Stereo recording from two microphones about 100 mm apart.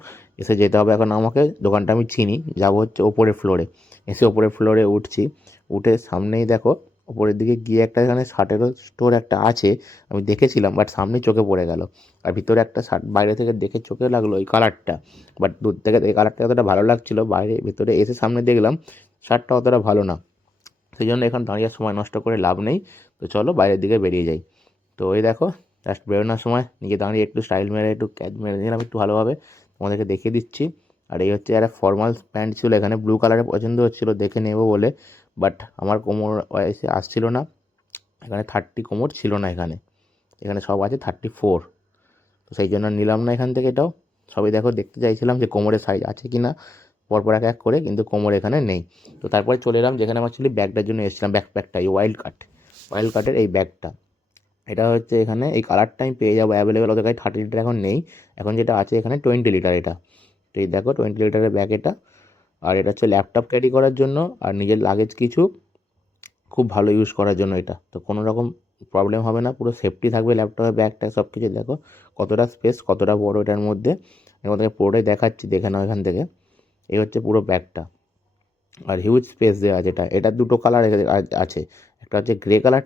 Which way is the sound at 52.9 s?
40° left (ahead or behind).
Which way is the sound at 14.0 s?
20° left (ahead or behind).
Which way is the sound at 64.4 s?
30° left (ahead or behind).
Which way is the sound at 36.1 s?
10° left (ahead or behind).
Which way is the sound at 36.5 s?
20° left (ahead or behind).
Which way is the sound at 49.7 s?
50° left (ahead or behind).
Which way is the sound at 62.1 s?
30° left (ahead or behind).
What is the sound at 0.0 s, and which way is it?
Speech, 25° left (ahead or behind).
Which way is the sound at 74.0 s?
10° left (ahead or behind).